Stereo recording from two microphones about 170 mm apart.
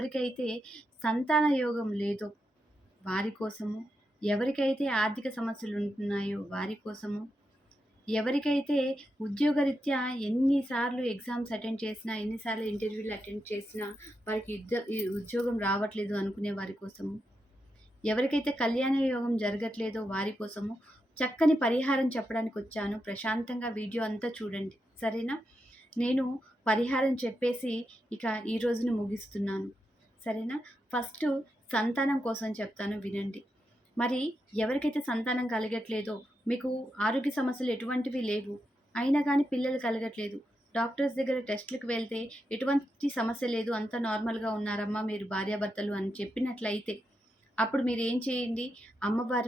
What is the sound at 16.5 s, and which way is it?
Speech, 5° left (ahead or behind).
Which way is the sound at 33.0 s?
10° left (ahead or behind).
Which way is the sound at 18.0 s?
5° left (ahead or behind).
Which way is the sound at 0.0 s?
5° left (ahead or behind).